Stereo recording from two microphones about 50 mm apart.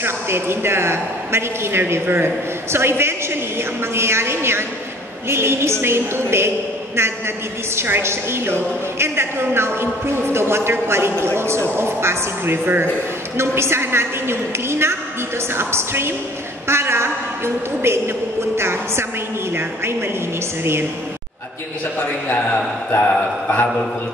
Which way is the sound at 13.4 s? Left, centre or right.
Right.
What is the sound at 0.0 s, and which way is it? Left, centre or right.
A man's voice, right.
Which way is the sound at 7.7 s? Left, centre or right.
Right.